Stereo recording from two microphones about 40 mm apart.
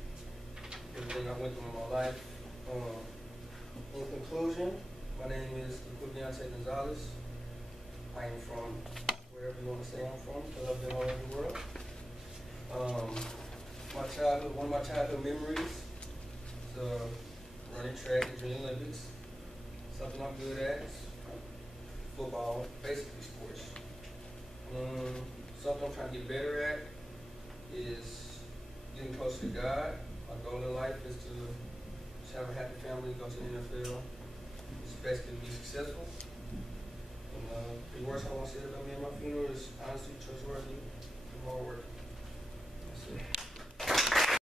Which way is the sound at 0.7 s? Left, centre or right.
Centre.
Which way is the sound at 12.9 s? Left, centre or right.
Centre.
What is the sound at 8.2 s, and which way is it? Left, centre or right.
A man's voice, centre.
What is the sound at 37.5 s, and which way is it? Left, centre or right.
A man's voice, centre.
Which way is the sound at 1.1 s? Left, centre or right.
Centre.